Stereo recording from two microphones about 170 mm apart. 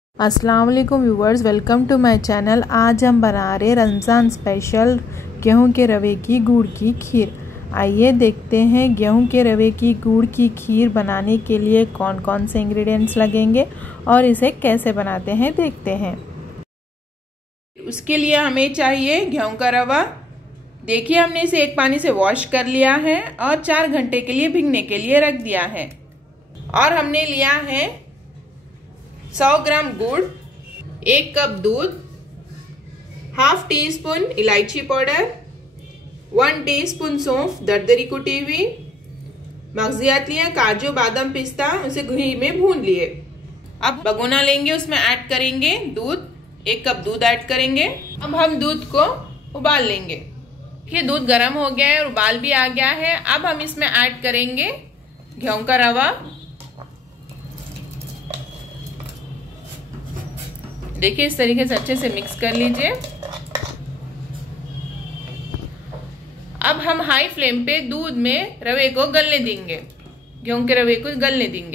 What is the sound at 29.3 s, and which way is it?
A woman's voice, 5° right (ahead or behind).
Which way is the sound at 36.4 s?
5° right (ahead or behind).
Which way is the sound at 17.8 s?
5° right (ahead or behind).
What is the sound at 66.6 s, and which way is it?
A woman's voice, 10° right (ahead or behind).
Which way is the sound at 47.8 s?
5° left (ahead or behind).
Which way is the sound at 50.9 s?
10° right (ahead or behind).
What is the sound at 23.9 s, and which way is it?
A woman's voice, 10° right (ahead or behind).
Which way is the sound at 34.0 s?
5° right (ahead or behind).